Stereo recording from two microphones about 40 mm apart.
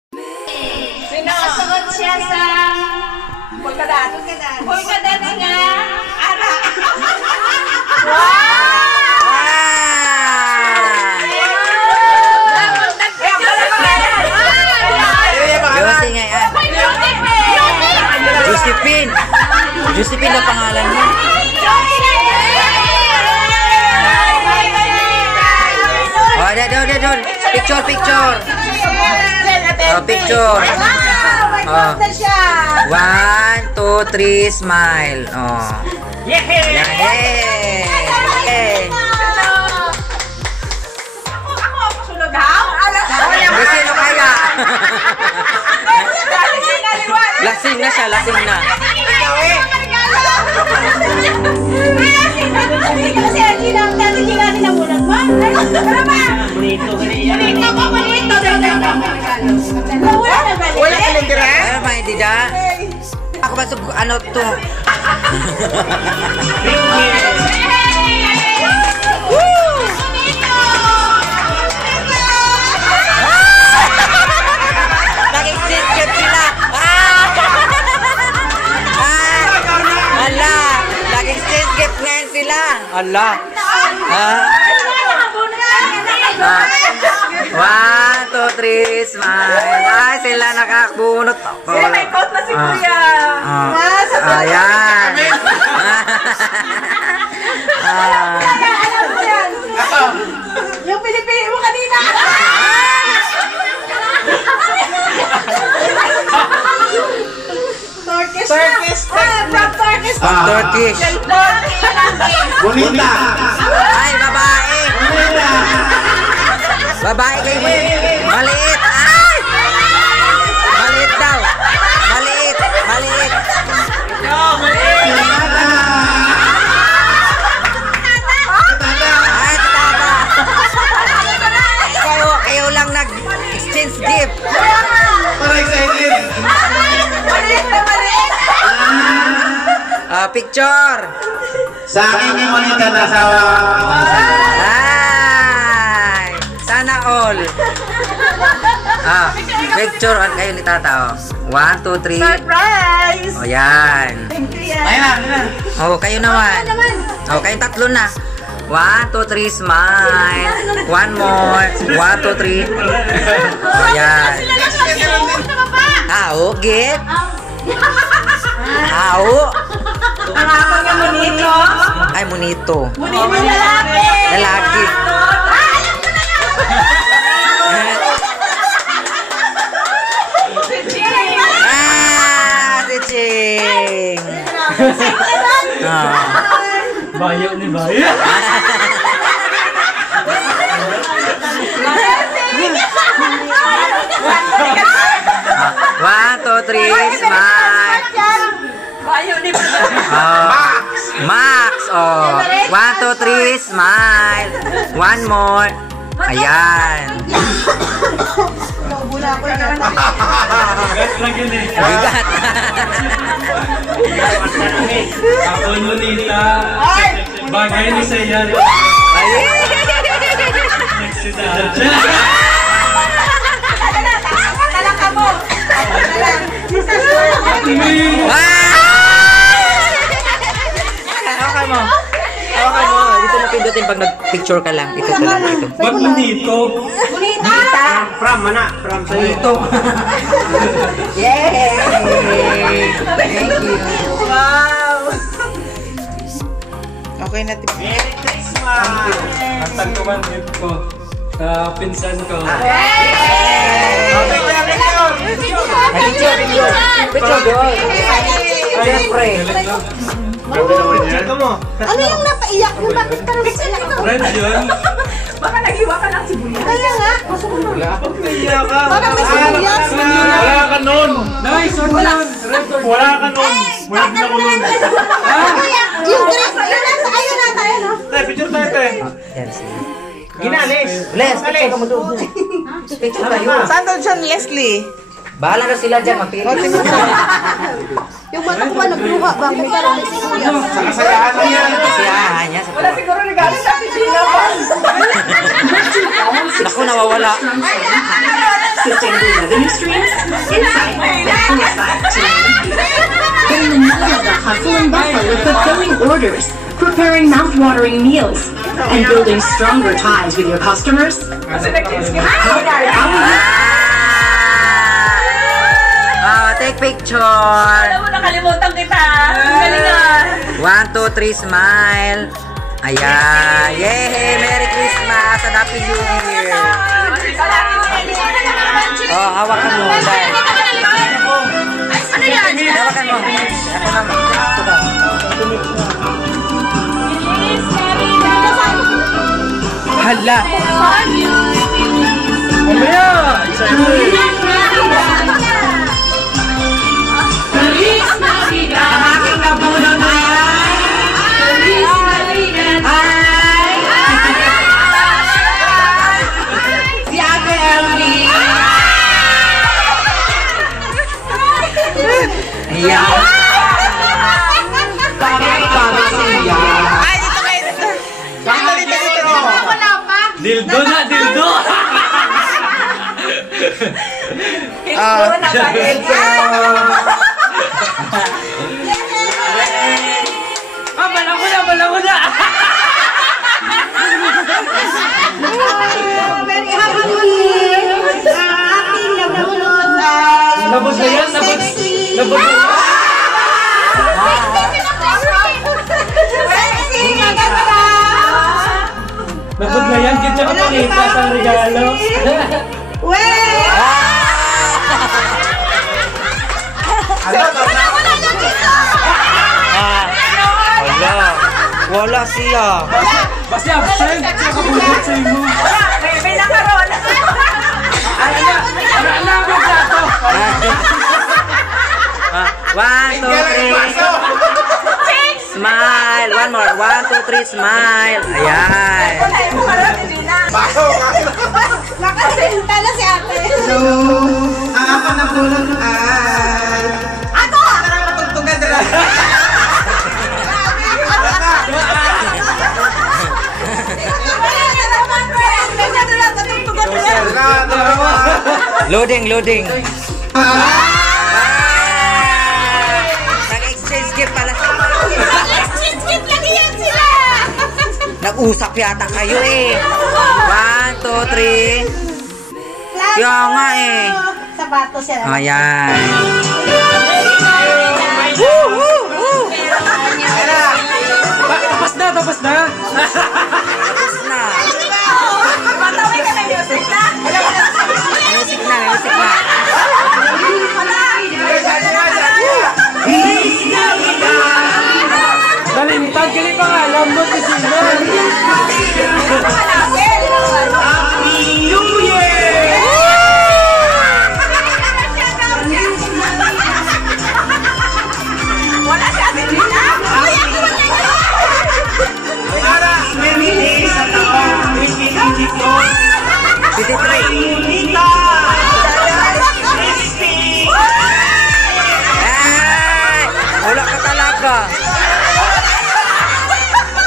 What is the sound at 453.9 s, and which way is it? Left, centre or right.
Music, left.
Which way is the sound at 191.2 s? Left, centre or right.
Centre.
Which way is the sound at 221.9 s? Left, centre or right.
Centre.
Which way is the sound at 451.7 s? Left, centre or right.
Left.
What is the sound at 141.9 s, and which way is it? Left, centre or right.
Music, centre.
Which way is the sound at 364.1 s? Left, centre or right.
Left.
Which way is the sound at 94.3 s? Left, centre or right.
Centre.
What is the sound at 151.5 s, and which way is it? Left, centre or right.
Music, centre.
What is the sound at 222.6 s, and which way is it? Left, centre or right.
Music, centre.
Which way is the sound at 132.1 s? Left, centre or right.
Left.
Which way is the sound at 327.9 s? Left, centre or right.
Centre.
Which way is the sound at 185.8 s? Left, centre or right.
Centre.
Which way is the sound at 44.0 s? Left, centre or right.
Left.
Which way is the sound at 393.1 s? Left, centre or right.
Centre.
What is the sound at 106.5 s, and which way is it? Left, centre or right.
Snicker, centre.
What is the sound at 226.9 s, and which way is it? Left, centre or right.
Chatter, centre.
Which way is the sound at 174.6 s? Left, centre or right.
Centre.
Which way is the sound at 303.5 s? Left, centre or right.
Centre.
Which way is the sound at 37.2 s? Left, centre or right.
Left.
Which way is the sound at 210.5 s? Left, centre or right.
Right.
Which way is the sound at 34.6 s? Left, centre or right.
Centre.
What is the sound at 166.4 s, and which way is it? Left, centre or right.
Speech, left.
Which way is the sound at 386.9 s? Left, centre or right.
Centre.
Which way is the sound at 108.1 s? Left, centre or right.
Centre.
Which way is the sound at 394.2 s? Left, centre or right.
Centre.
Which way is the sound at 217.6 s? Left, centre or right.
Centre.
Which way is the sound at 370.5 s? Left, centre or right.
Centre.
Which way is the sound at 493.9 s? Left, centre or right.
Right.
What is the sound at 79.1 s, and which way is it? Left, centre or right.
Music, centre.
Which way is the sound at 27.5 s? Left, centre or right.
Left.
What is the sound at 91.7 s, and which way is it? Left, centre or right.
Speech, centre.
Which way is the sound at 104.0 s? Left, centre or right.
Centre.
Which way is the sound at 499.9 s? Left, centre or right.
Centre.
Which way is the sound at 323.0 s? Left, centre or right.
Centre.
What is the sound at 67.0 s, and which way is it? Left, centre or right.
Speech, centre.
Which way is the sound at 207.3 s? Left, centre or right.
Centre.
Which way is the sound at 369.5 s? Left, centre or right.
Left.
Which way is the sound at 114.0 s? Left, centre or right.
Centre.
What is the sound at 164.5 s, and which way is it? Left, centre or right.
Chatter, centre.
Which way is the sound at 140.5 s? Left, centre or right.
Left.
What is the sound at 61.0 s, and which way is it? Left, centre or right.
A woman's voice, left.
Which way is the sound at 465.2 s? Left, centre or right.
Left.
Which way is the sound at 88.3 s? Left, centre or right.
Left.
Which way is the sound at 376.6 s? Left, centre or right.
Centre.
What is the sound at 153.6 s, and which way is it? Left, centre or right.
Speech, centre.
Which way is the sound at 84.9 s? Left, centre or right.
Centre.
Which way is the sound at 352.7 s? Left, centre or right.
Centre.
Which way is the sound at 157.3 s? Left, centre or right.
Centre.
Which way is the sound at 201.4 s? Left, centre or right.
Centre.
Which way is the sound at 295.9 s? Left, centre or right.
Centre.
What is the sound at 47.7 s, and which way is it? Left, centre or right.
Speech, centre.